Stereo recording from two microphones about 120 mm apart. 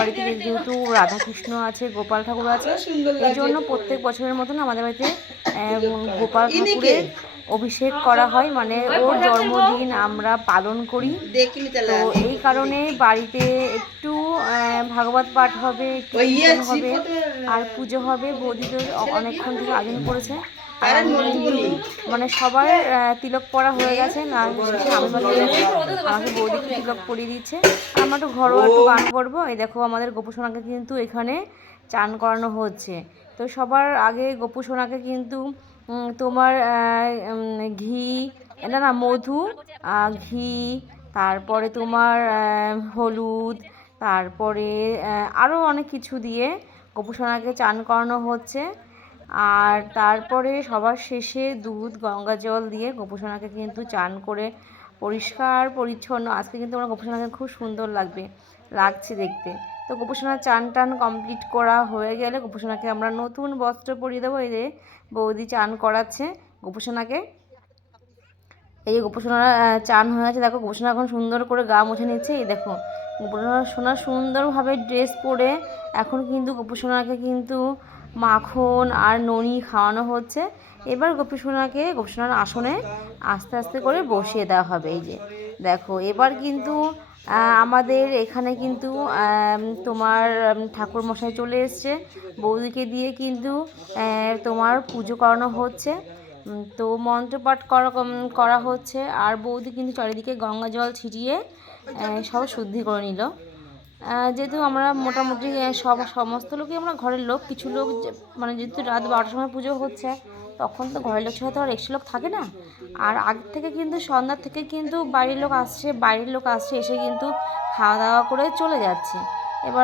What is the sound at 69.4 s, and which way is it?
Speech, 15° right (ahead or behind).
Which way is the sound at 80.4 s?
20° right (ahead or behind).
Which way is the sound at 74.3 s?
15° right (ahead or behind).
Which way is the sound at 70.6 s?
15° left (ahead or behind).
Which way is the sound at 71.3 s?
15° right (ahead or behind).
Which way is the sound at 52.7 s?
15° right (ahead or behind).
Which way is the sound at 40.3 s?
15° left (ahead or behind).